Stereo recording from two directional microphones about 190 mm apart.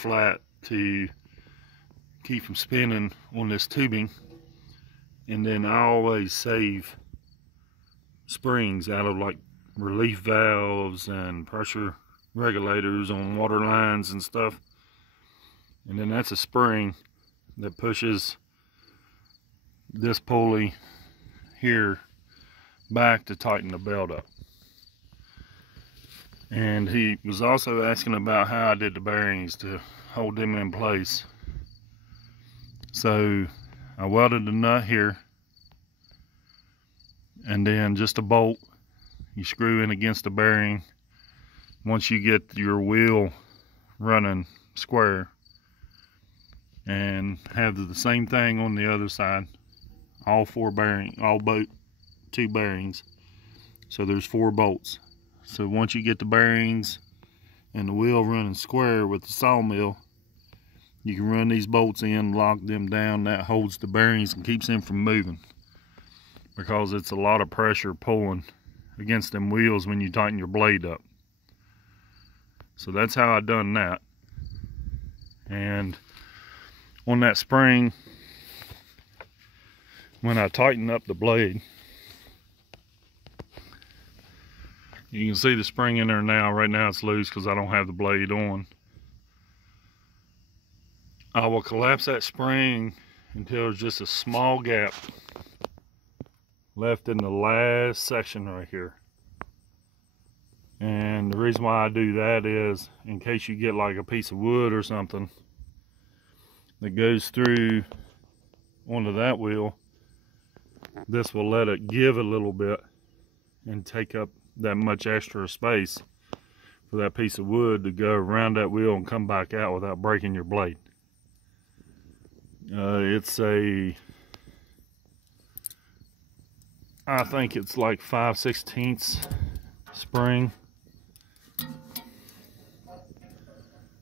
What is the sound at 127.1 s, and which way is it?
Speech, centre (ahead or behind).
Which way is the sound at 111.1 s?
Centre (ahead or behind).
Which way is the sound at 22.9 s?
5° left (ahead or behind).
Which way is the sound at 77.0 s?
10° right (ahead or behind).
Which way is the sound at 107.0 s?
5° right (ahead or behind).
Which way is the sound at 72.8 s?
5° left (ahead or behind).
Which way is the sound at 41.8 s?
10° left (ahead or behind).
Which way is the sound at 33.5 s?
25° left (ahead or behind).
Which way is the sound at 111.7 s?
Centre (ahead or behind).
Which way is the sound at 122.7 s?
Centre (ahead or behind).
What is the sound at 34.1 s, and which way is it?
Speech, 15° left (ahead or behind).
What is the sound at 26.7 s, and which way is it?
Speech, 15° left (ahead or behind).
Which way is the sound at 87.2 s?
5° right (ahead or behind).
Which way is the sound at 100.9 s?
Centre (ahead or behind).